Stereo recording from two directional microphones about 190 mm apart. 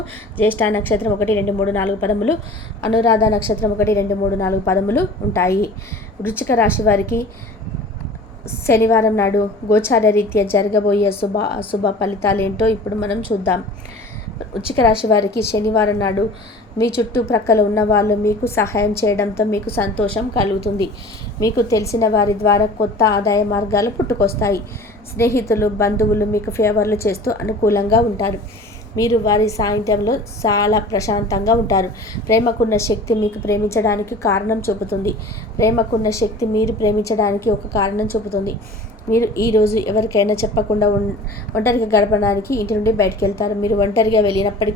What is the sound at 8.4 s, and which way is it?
A woman's voice, 15° left (ahead or behind).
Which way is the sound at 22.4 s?
15° left (ahead or behind).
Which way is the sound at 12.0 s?
15° left (ahead or behind).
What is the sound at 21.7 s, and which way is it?
A woman's voice, 15° left (ahead or behind).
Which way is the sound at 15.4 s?
15° left (ahead or behind).